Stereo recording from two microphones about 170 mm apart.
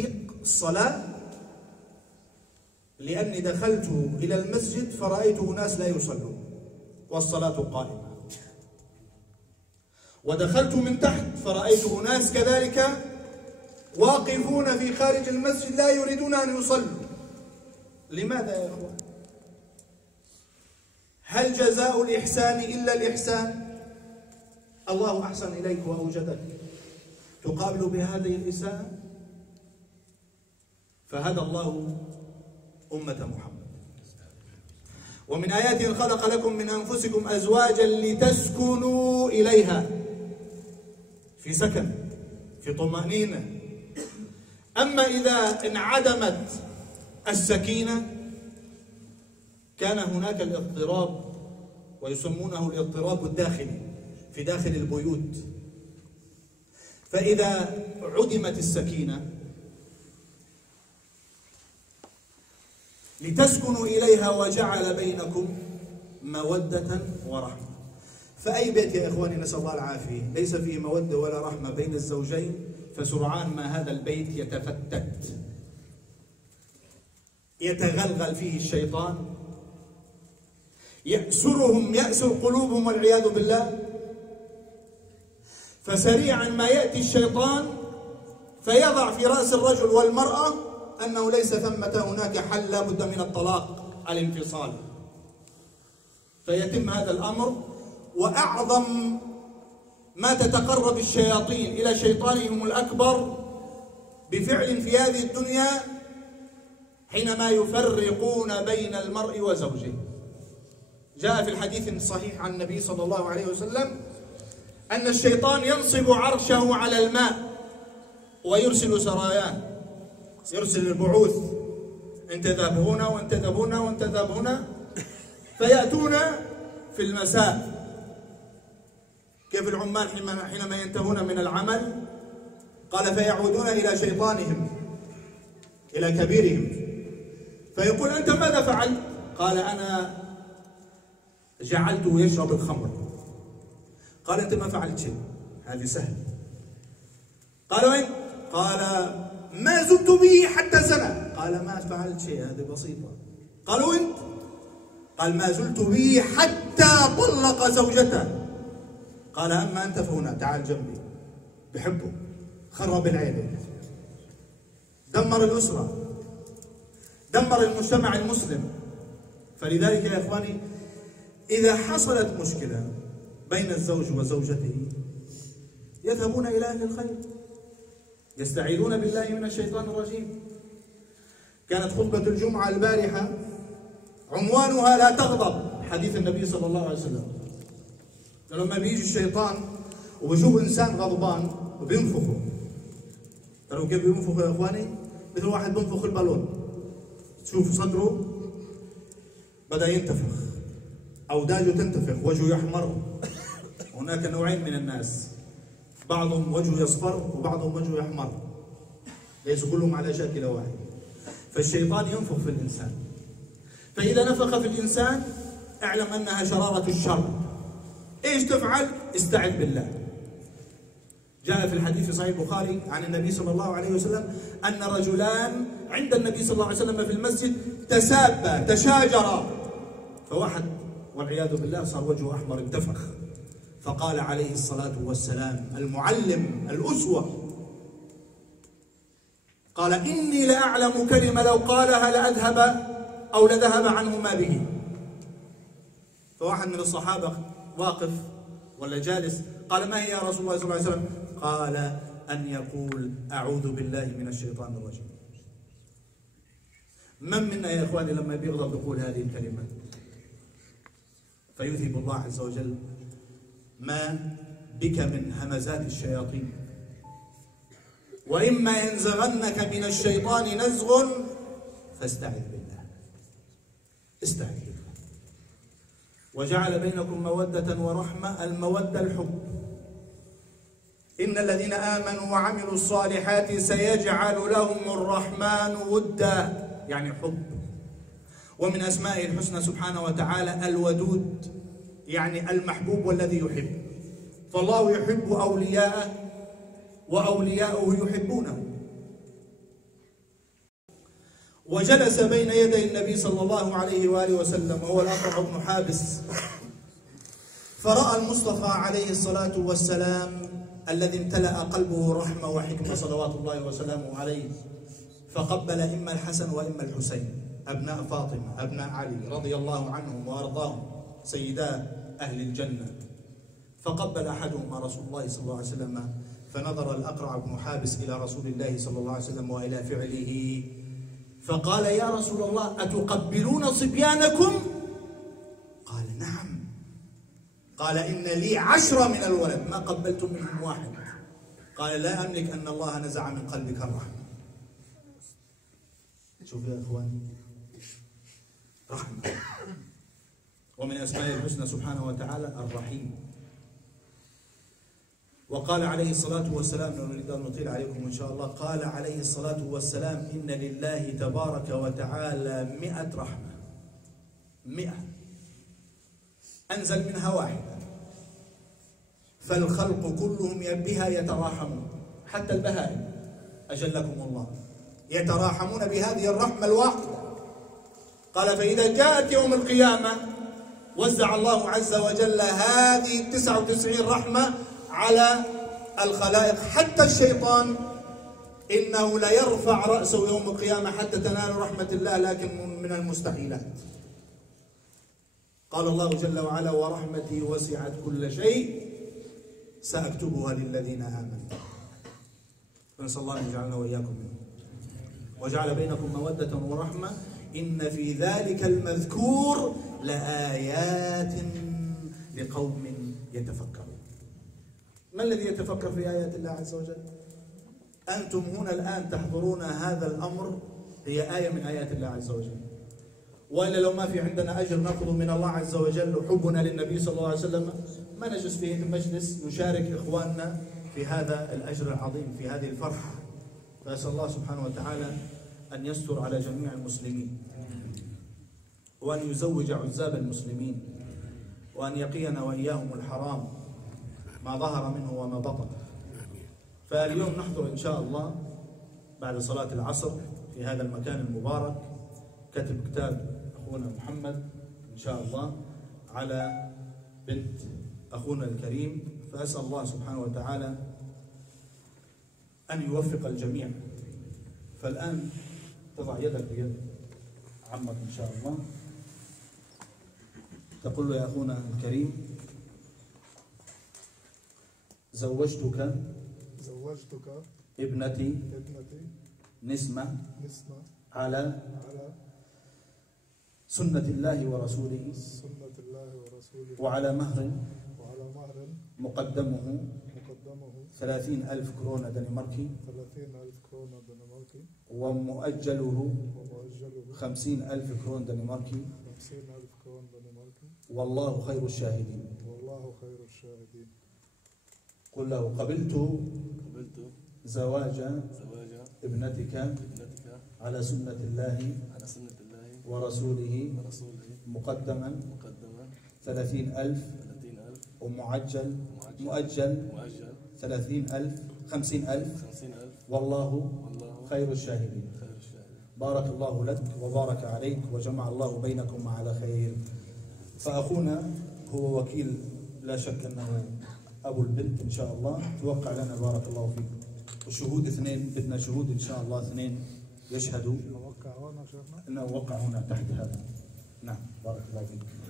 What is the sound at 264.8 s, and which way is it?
A man's voice, 20° left (ahead or behind).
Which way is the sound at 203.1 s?
90° right.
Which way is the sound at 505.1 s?
20° left (ahead or behind).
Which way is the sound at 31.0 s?
10° left (ahead or behind).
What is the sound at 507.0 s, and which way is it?
A man's voice, 5° left (ahead or behind).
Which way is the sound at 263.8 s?
20° left (ahead or behind).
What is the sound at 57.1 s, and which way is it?
A man's voice, 15° left (ahead or behind).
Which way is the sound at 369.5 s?
20° left (ahead or behind).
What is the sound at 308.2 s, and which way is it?
A man's voice, 20° left (ahead or behind).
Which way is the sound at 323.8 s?
15° left (ahead or behind).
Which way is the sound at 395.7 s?
20° left (ahead or behind).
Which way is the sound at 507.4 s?
20° left (ahead or behind).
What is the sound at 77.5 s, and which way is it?
Speech, 15° left (ahead or behind).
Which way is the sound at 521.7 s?
25° left (ahead or behind).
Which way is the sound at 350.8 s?
10° left (ahead or behind).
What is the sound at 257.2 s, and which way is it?
A man's voice, 15° left (ahead or behind).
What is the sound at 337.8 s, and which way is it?
A man's voice, 20° left (ahead or behind).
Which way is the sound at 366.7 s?
10° left (ahead or behind).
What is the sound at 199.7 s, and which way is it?
A man's voice, 15° left (ahead or behind).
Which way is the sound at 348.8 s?
20° left (ahead or behind).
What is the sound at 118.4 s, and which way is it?
Mantra, centre (ahead or behind).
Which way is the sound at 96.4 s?
10° left (ahead or behind).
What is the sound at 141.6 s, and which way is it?
A man's voice, 10° left (ahead or behind).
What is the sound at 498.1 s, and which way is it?
A man's voice, 25° left (ahead or behind).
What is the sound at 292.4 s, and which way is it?
A man's voice, 20° left (ahead or behind).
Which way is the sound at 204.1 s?
15° left (ahead or behind).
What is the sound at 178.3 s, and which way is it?
A man's voice, 10° left (ahead or behind).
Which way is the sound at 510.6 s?
20° left (ahead or behind).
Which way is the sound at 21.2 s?
10° left (ahead or behind).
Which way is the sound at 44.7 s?
10° left (ahead or behind).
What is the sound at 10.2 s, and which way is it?
A man's voice, centre (ahead or behind).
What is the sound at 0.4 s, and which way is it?
A man's voice, 10° left (ahead or behind).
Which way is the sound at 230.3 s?
20° left (ahead or behind).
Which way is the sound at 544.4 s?
15° left (ahead or behind).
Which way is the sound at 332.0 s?
10° left (ahead or behind).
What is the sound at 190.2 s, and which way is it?
A man's voice, 20° left (ahead or behind).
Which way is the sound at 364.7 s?
5° left (ahead or behind).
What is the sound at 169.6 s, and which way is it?
A man's voice, 10° left (ahead or behind).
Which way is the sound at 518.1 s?
25° left (ahead or behind).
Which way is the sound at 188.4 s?
10° left (ahead or behind).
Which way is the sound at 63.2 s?
15° left (ahead or behind).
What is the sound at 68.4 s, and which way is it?
A man's voice, 15° left (ahead or behind).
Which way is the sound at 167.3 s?
15° left (ahead or behind).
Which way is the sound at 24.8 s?
20° left (ahead or behind).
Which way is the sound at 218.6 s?
20° left (ahead or behind).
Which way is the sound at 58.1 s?
5° left (ahead or behind).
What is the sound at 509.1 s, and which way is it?
A man's voice, 20° left (ahead or behind).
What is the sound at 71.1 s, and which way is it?
Speech, 20° left (ahead or behind).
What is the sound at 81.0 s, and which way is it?
Speech, 10° left (ahead or behind).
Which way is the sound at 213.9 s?
5° left (ahead or behind).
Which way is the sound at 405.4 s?
15° left (ahead or behind).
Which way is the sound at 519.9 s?
5° left (ahead or behind).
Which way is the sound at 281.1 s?
15° left (ahead or behind).